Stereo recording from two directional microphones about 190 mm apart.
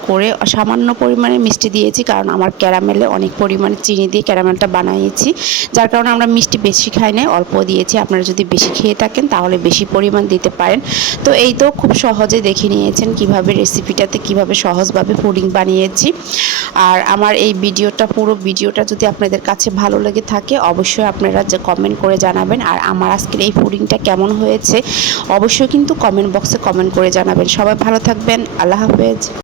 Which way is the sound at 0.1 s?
45° right (ahead or behind).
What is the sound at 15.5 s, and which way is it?
Speech, 45° right (ahead or behind).